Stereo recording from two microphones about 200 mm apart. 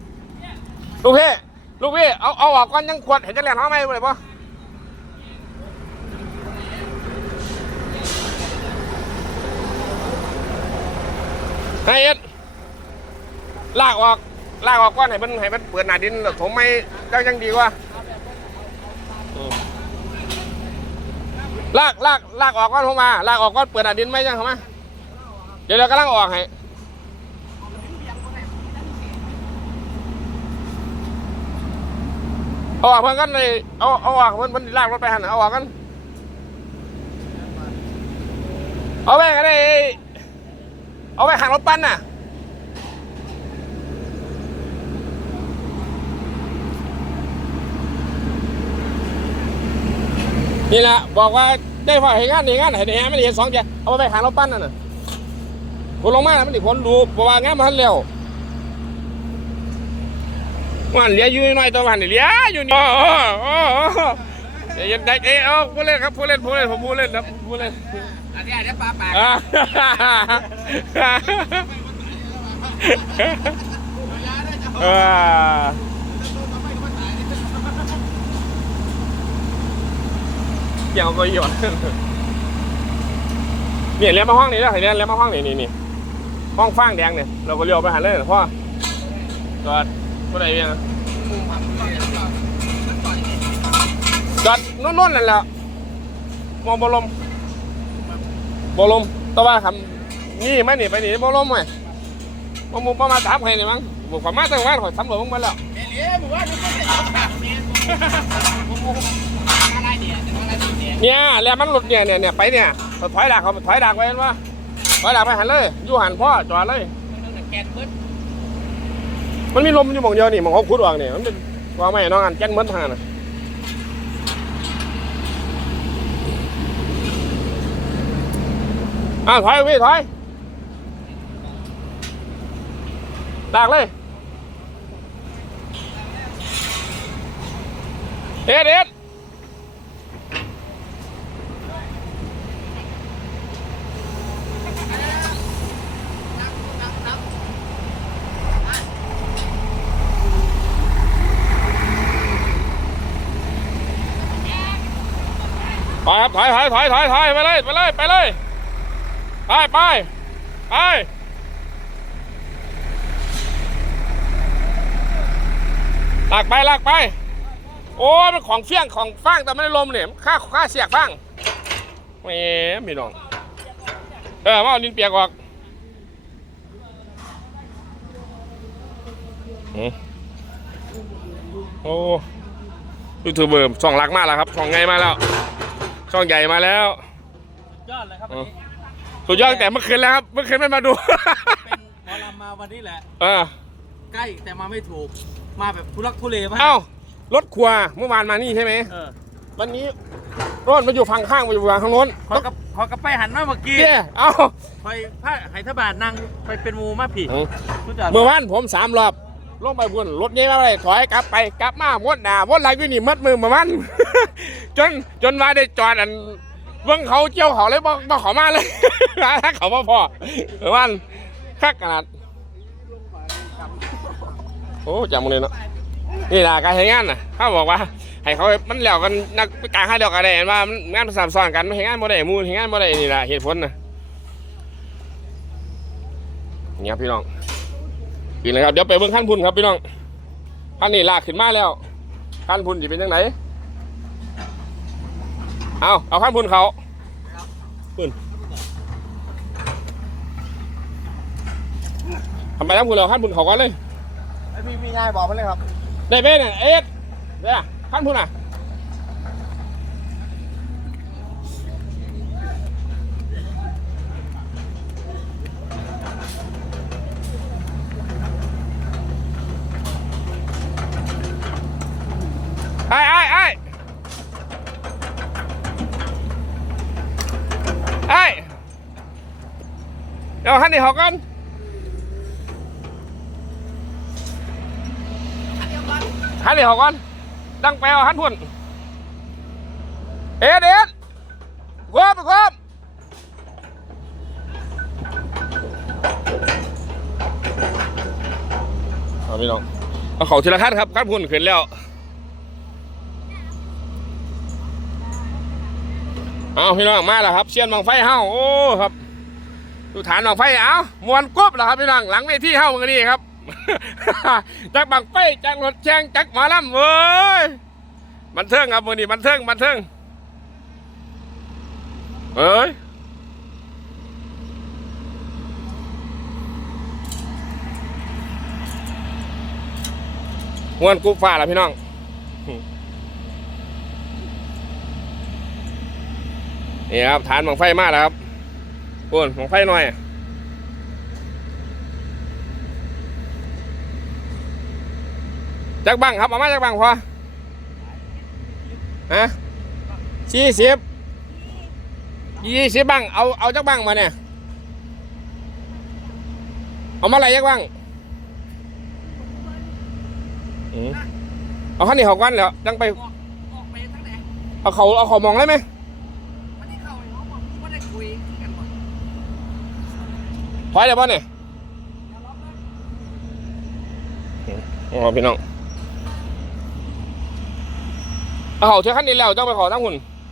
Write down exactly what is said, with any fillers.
ลูกพี่ลูกพี่เอาเอาออกก่อนยังขวดเห็นจะแหลมเขาไหมเลยปะไอ้เอ็ดลากออกลากออกก่อนให้มันให้มันเปิดหน้าดินผมไม่ได้ยังดีกว่าลากลากลากออกก่อนผมมาลากออกก่อนเปิดหน้าดินไหมยังเขามาเดี๋ยวเรากำลังออกให้เอาออกเพื่อนกันเลยเอาเอาออกเพื่อนมันลากรถไปหันเอาออกกันเอาไปกันเลยเอาไปหันรถปั้นน่ะนี่แหละบอกว่าได้พอเห็นงานเห็นงานเห็นแหไม่ได้เห็นสองแกเอาไปหันรถปั้นน่ะคนลงมาแล้วมันดิคนดูบอกว่างานมันเร็ววันเลี้ยอยู่น้อยตัววันเลี้ยอยู่นี่โอ้โอ้เดี๋ยวยังได้เออผู้เล่นครับผู้เล่นผู้เล่นผมผู้เล่นครับผู้เล่นอันนี้อันนี้ปลาปากเออเกี่ยวก็หยดเนี่ยเลี้ยมาห้องนี้แล้วเห็นเลี้ยมาห้องนี้นี่นี่ห้องฟางแดงเนี่ยเราก็เลี้ยวไปหันเลยพ่อจอดเมื่อไหร่เนี่ยจอดนุ่นๆนั่นแหละมองบอลมบอลมตัวว่าคำนี่ไม่หนีไปหนีบอลมไงมองมุมประมาณสามใครเนี่ยมั้งบุกความมาตั้งวันหอยสำรวจมึงมาแล้วเนี่ยแล้วมันหลุดเนี่ยเนี่ยเนี่ยไปเนี่ยถอยดักเขาถอยดักไปเห็นปะถอยดักไปหันเลยยู่หันพ่อจอดเลยมันมีลมอยู่หม่องเดียวนี่หม่องเขาขุดออกเนี่ยมันเป็นว่าไม่น้องอันแจ้งเหมือนทางน่ะอ้าวถอยพี่ถอยดักเลยเอ็ดเอ็ดไปครับถอยถอยถอยถอยถอยไปเลยไปเลยไปเลยไปไปไปลากไปลากไปโอ้เป็นของเฟี้ยงของฟางแต่ไม่ได้ลมเนี่ยค่าค่าเสียกฟางแหมพี่น้องเออมาเอาดินเปียกออกโอ้ยูทูบเบอร์ช่องรักมากแล้วครับช่องไงมาแล้วช่องใหญ่มาแล้วยอดเลยครับสุดยอดแต่เมื่อคืนแล้วครับเมื่อคืนไม่มาดูเป็นหมอลำมาวันนี้แหละ ใกล้แต่มาไม่ถูกมาแบบทุลักทุเลมากเอ้ารถครัวเมื่อวานมานี่ใช่ไหมเออวันนี้รถมาอยู่ฝั่งข้างมาอยู่ฝั่งข้างโน้นเขากับเขากับไปหันมาเมื่อกี้เอ้าคอยผ้าไหทบาทนั่งไปเป็นมูมาผีเมื่อวานผมสามรอบลงไปบนรถเงี้ยอะไรถอยกลับไปกลับมาวนหน้าวนไหลอยู่นี่มัดมือมาวันจนจนมาได้จอดอันเบื้องเขาเจียวเขาเลยบอกบอกเขามาเลยถ้าเขามาพอเมื่อวานคักขนาดโอ้จำเลยเนาะนี่แหละการใช้งานน่ะเขาบอกว่าให้เขามันเหลี่ยวกันนักการให้เดียวกันได้ว่ามันงานประสานซ้อนกันไม่ใช่งานโมเดลมูลใช้งานโมเดลนี่แหละเหตุผลนะเนี่ยพี่น้องอีกเลยครับเดี๋ยวไปเบื้องขั้นพุ่นครับพี่น้องขั้นนี้ลากขึ้นมาแล้วขั้นพุ่นจะเป็นยังไงเอาเอาขั้นพุ่นเขาพุ่นทำไปทั้งพุ่นเราขั้นพุ่นเขาก่อนเลยพี่พี่ยายบอกมาเลยครับได้เบ้เนี่ยเอ็ดเนี่ยขั้นพุ่นอ่ะไอ้ไอ้ไอ้ไอ้เดี๋ยวขั้นนี้เขากันขั้นนี้เขากันดังแปลว่าขั้นพุ่นเอ็ดเอ็ดควบควบเอาพี่น้องเอาเขาทีละขั้นครับขั้นพุ่นขึ้นแล้วเอาพี่น้องมาแล้วครับเชียนบังไฟเฮ้าโอ้ครับดูฐานบังไฟเอามวนกบแล้วครับพี่น้องหลังเวทีเฮ้ามือนี้ครับจากบังไฟจากรถแข่งจากหมอลำเว้ยบันเทิงครับมือนี้บันเทิงบันเทิงเอ้ยมวนกุ๊บฟ้าแล้วพี่น้องนี่ครับฐานบังไฟมากแล้วครับโอนบังไฟหน่อยจักบังครับเอามาจักบังพอฮะสี่สิบยี่สิบบังเอาเอาจักบังมาเนี่ยเอามาอะไรจักบังเอาขั้นนี้เขากันแล้วจังไปเอาเขาเอาเขามองได้ไหมพอยเดี๋ยวป่ะเนี่ยอ๋อพี่น้องเอาเขาเชื่อขั้นนี้แล้วต้องไปขอตั้งหุ่น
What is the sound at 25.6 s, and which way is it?
A man's voice, 10° left (ahead or behind).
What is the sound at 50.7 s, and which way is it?
Speech, 25° right (ahead or behind).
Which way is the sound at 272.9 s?
15° right (ahead or behind).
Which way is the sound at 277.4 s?
Centre (ahead or behind).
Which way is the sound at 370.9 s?
20° right (ahead or behind).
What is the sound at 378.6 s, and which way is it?
Speech, 20° left (ahead or behind).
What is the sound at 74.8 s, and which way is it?
Speech, 45° left (ahead or behind).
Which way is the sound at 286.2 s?
20° left (ahead or behind).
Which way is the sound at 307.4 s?
40° left (ahead or behind).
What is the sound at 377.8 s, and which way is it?
Vehicle, 35° left (ahead or behind).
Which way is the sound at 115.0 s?
20° left (ahead or behind).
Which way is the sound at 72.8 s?
5° left (ahead or behind).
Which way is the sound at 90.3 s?
30° left (ahead or behind).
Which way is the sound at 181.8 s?
10° left (ahead or behind).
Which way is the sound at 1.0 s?
15° left (ahead or behind).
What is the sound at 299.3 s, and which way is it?
Speech, 25° left (ahead or behind).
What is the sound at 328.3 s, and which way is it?
Vehicle, 10° right (ahead or behind).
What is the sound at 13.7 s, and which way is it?
Speech, 35° left (ahead or behind).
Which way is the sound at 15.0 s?
25° left (ahead or behind).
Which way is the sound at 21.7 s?
15° left (ahead or behind).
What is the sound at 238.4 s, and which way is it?
Speech, 40° left (ahead or behind).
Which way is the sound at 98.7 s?
25° left (ahead or behind).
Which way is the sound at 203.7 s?
25° right (ahead or behind).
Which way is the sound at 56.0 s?
30° right (ahead or behind).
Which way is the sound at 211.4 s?
5° right (ahead or behind).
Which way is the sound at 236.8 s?
10° left (ahead or behind).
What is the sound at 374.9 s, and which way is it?
A man's voice, 25° right (ahead or behind).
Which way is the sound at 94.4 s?
25° left (ahead or behind).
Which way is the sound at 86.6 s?
30° left (ahead or behind).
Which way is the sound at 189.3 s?
5° left (ahead or behind).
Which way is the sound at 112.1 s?
35° left (ahead or behind).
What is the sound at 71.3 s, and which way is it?
Vehicle, centre (ahead or behind).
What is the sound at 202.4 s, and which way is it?
Speech, 5° left (ahead or behind).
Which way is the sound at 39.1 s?
25° left (ahead or behind).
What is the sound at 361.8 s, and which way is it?
Speech, 20° right (ahead or behind).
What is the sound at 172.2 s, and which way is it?
Speech, 5° left (ahead or behind).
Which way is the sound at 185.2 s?
20° right (ahead or behind).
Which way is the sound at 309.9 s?
20° left (ahead or behind).